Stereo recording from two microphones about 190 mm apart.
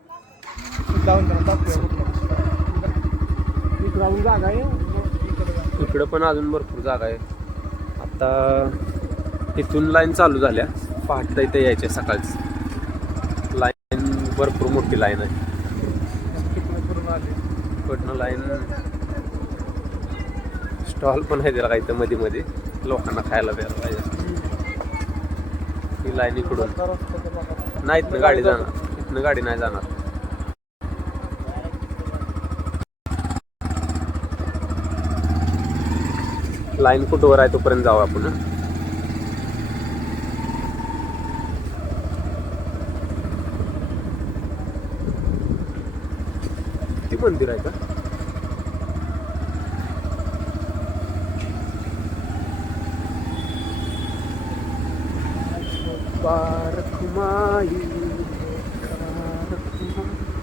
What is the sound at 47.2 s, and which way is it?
Speech, 15° left (ahead or behind).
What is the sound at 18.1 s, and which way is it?
Speech, 5° left (ahead or behind).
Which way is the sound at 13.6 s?
5° left (ahead or behind).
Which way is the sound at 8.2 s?
30° right (ahead or behind).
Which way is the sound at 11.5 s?
5° left (ahead or behind).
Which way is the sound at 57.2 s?
Centre (ahead or behind).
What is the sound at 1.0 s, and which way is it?
Speech, 45° right (ahead or behind).